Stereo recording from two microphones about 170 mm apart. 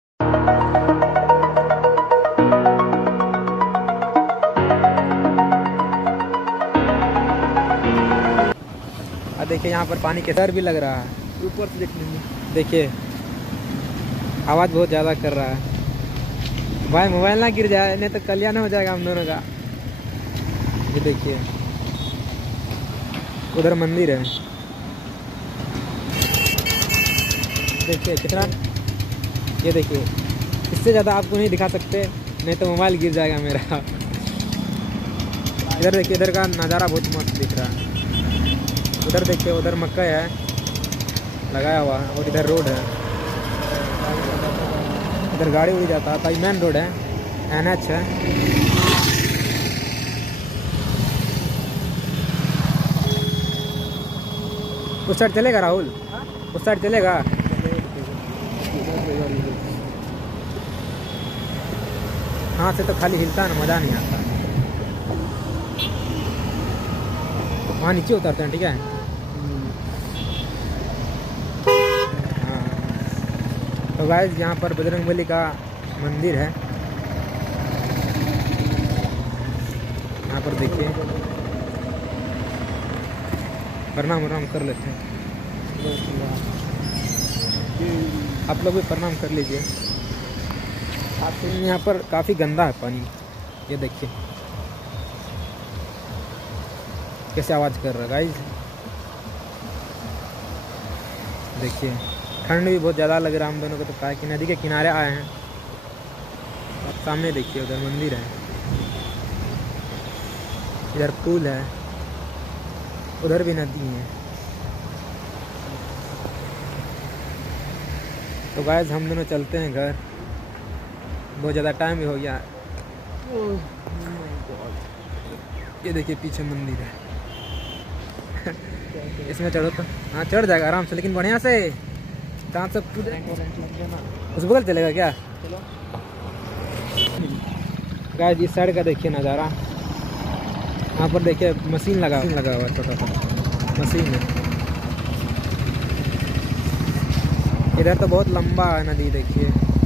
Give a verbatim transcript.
देखिए यहाँ पर पानी के डर भी लग रहा है ऊपर से देखने में। देखिए आवाज़ बहुत ज़्यादा कर रहा है। भाई मोबाइल ना गिर जाए, नहीं तो कल्याण हो जाएगा हम दोनों का। ये देखिए उधर मंदिर है, देखिए कितना। ये देखिए इससे ज़्यादा आपको नहीं दिखा सकते, नहीं तो मोबाइल गिर जाएगा मेरा। इधर देखिए, इधर का नज़ारा बहुत मस्त दिख रहा है। उधर देखिए, उधर मक्का है लगाया हुआ है और इधर रोड है। इधर गाड़ी उड़ी जाता है, मेन रोड है, एन एच है। उस साइड चलेगा राहुल? उस साइड चलेगा? हाँ से तो खाली हिलता है ना, मज़ा नहीं आता। वहाँ नीचे उतरते हैं, ठीक है। हाँ तो गाइस यहाँ पर बजरंगबली का मंदिर है। यहाँ पर देखिए, प्रणाम प्रणाम कर लेते हैं। आप लोग भी प्रणाम कर लीजिए। यहाँ पर काफ़ी गंदा है पानी, ये देखिए कैसे आवाज़ कर रहा है गाइस। देखिए ठंड भी बहुत ज़्यादा लग रहा है हम दोनों को, तो क्या कि नदी के किनारे आए हैं। सामने देखिए उधर मंदिर है, इधर पुल है, उधर भी नदी है। तो गाइस हम दोनों चलते हैं घर, बहुत ज़्यादा टाइम भी हो गया। ये देखिए पीछे मंदिर है। इसमें चढ़ो तो हाँ चढ़ जाएगा आराम से, लेकिन बढ़िया से दांत सब उस बगल चलेगा क्या? चलो गाइस इस साइड का देखिए नज़ारा। यहाँ पर देखिए मशीन लगा लगा हुआ, छोटा सा मशीन है। इधर तो बहुत लंबा है नदी, देखिए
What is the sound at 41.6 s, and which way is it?
Speech, 10° left (ahead or behind).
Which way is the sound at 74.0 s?
15° left (ahead or behind).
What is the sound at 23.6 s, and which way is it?
Speech, 15° left (ahead or behind).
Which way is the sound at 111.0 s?
15° left (ahead or behind).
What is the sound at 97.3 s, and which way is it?
Speech, 15° left (ahead or behind).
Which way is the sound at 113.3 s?
15° left (ahead or behind).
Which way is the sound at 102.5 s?
15° left (ahead or behind).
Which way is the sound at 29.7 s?
10° left (ahead or behind).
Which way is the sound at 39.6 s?
15° left (ahead or behind).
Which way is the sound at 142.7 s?
55° right (ahead or behind).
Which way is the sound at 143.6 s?
15° right (ahead or behind).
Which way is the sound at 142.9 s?
40° right (ahead or behind).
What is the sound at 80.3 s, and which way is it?
Vehicle, 15° left (ahead or behind).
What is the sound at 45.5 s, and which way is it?
Speech, 15° left (ahead or behind).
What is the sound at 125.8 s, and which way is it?
Speech, 10° left (ahead or behind).